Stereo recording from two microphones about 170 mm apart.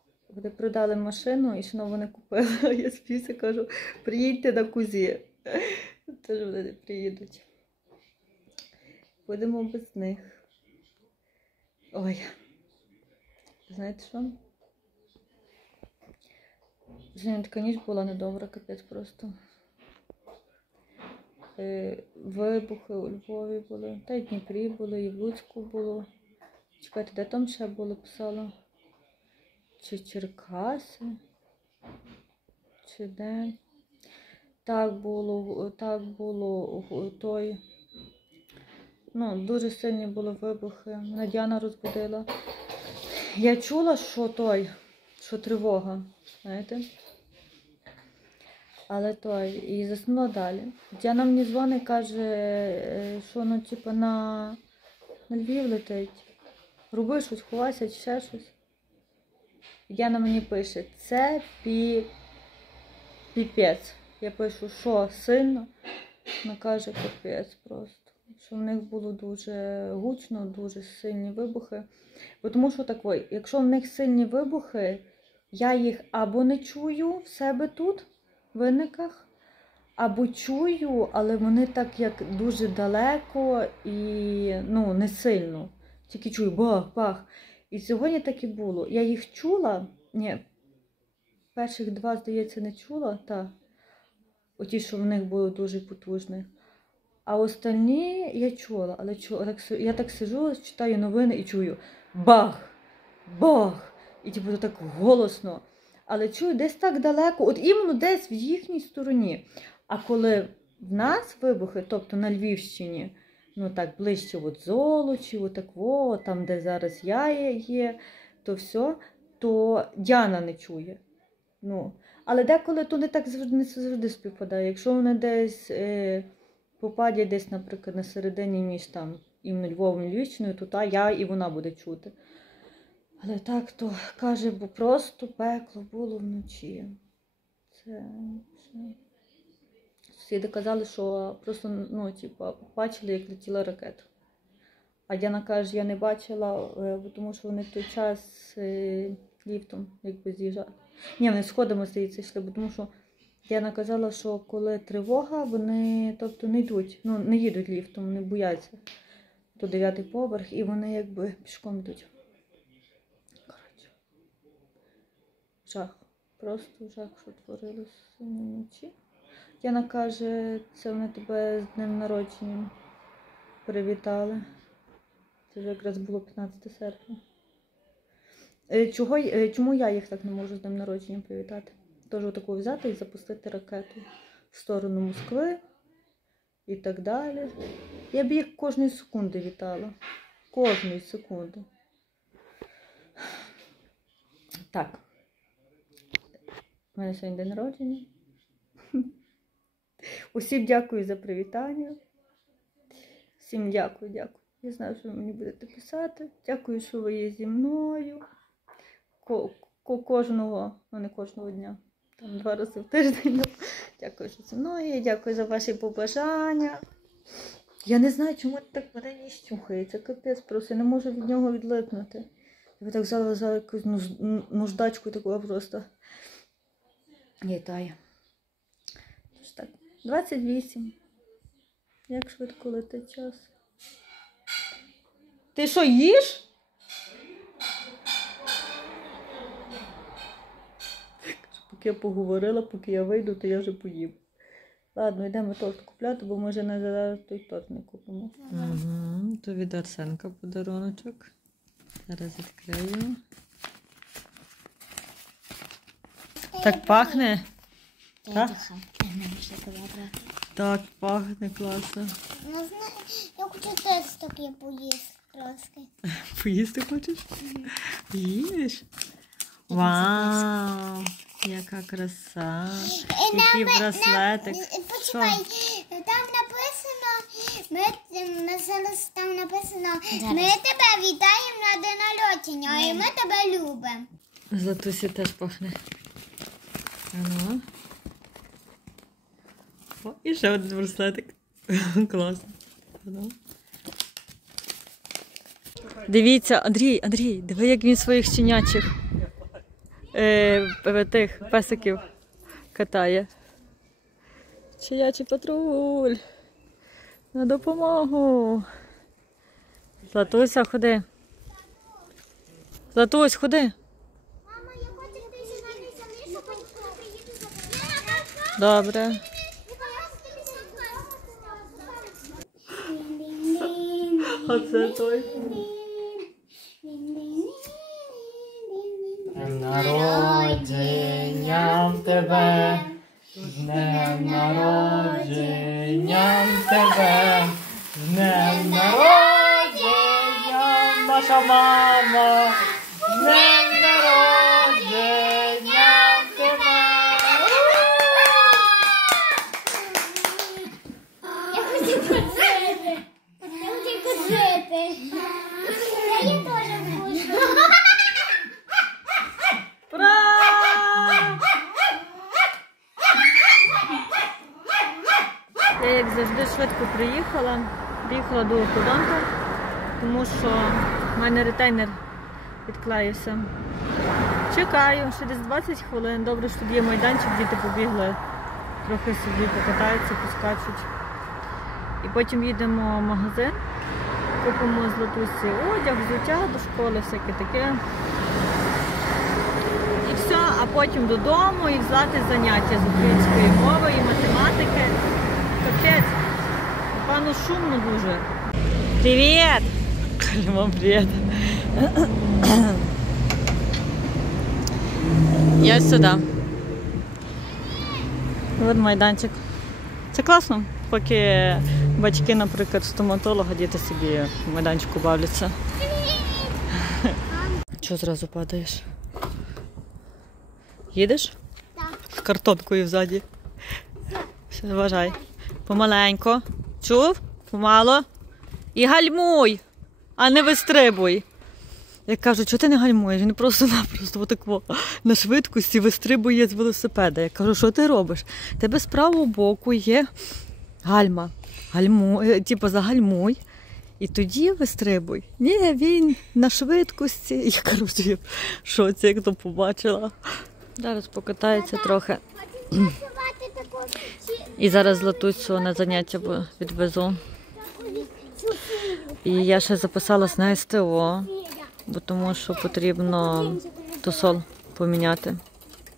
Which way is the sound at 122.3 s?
25° left (ahead or behind).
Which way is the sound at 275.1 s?
40° left (ahead or behind).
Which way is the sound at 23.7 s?
15° left (ahead or behind).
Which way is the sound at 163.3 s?
20° left (ahead or behind).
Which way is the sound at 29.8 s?
25° left (ahead or behind).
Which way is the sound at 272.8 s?
35° left (ahead or behind).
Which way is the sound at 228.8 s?
10° left (ahead or behind).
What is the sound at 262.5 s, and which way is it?
A child's voice, 25° left (ahead or behind).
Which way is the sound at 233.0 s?
15° left (ahead or behind).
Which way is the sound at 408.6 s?
25° left (ahead or behind).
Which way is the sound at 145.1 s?
20° left (ahead or behind).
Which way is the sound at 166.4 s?
20° left (ahead or behind).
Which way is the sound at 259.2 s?
40° right (ahead or behind).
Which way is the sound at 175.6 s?
25° left (ahead or behind).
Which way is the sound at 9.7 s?
20° left (ahead or behind).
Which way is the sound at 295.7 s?
5° left (ahead or behind).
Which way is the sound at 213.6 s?
10° left (ahead or behind).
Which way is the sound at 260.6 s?
Centre (ahead or behind).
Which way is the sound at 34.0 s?
25° left (ahead or behind).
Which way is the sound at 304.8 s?
35° left (ahead or behind).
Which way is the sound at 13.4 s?
20° left (ahead or behind).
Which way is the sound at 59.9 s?
20° left (ahead or behind).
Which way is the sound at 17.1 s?
20° left (ahead or behind).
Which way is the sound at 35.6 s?
20° left (ahead or behind).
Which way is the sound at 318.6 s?
5° left (ahead or behind).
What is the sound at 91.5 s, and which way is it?
Speech, 25° left (ahead or behind).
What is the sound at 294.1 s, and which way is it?
Crumpling, 40° right (ahead or behind).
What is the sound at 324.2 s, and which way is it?
Speech, 5° left (ahead or behind).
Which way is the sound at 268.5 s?
Centre (ahead or behind).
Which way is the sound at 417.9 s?
10° left (ahead or behind).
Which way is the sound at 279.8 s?
45° left (ahead or behind).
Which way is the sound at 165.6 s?
20° left (ahead or behind).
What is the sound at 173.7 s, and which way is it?
Speech, 20° left (ahead or behind).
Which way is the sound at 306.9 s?
15° left (ahead or behind).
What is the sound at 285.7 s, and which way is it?
Crumpling, 40° left (ahead or behind).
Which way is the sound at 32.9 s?
20° left (ahead or behind).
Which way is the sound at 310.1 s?
10° left (ahead or behind).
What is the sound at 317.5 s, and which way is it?
Children playing, 80° right.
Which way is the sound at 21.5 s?
20° left (ahead or behind).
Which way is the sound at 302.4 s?
5° left (ahead or behind).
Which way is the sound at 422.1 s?
Centre (ahead or behind).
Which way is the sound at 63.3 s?
25° left (ahead or behind).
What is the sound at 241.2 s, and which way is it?
Speech, 10° left (ahead or behind).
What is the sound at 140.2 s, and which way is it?
Speech, 20° left (ahead or behind).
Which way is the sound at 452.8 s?
5° right (ahead or behind).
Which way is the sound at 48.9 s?
25° left (ahead or behind).